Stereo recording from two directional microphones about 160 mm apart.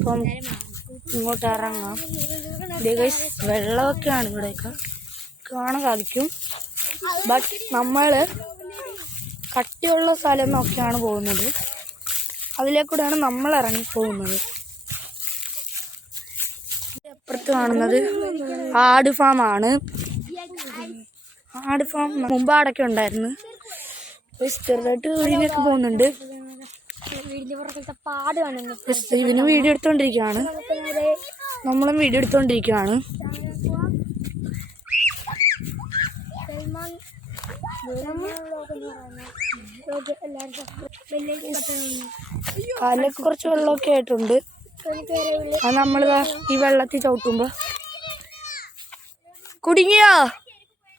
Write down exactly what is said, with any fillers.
അപ്പം ഇങ്ങോട്ട് ഇറങ്ങാം. ഇതേ ഗൈസ് വെള്ളമൊക്കെയാണ് ഇവിടെയൊക്കെ കാണാൻ സാധിക്കും. ബട്ട് നമ്മൾ കട്ടിയുള്ള സ്ഥലം നോക്കിയാണ് പോകുന്നത്. അതിലേക്കൂടെയാണ് നമ്മൾ ഇറങ്ങി പോകുന്നത്. അപ്പുറത്ത് കാണുന്നത് ആട് ഫാമാണ്. ആട് ഫാം മുമ്പ് ആടൊക്കെ ഉണ്ടായിരുന്നു. ചെറുതായിട്ട് വീടിനൊക്കെ പോകുന്നുണ്ട്. ഇവനും വീഡിയോ എടുത്തോണ്ടിരിക്കുകയാണ്, നമ്മളും വീഡിയോ എടുത്തോണ്ടിരിക്കുകയാണ്. കാലിലൊക്കെ കുറച്ച് വെള്ളമൊക്കെ ആയിട്ടുണ്ട്. അത് നമ്മളിതാ ഈ വെള്ളത്തിൽ ചവിട്ടുമ്പോ കുടുങ്ങിയോ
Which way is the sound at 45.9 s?
25° right (ahead or behind).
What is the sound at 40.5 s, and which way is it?
Speech, 45° right (ahead or behind).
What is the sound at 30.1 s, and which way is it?
Speech, 20° right (ahead or behind).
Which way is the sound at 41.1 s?
65° right (ahead or behind).